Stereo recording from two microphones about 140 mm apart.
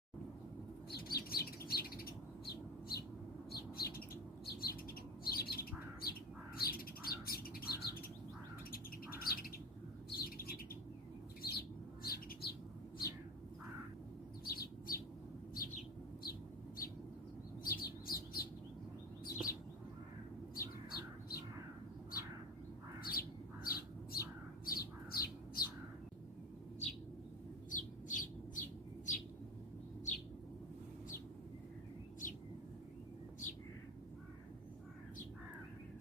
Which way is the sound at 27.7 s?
65° left (ahead or behind).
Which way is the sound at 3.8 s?
90° left.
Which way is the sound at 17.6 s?
90° left.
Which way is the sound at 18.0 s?
90° left.